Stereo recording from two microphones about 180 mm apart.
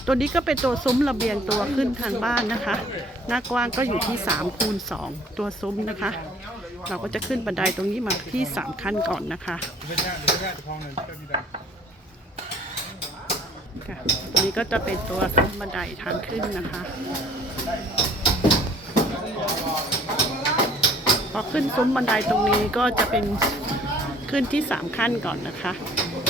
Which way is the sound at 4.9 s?
Centre (ahead or behind).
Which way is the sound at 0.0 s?
Centre (ahead or behind).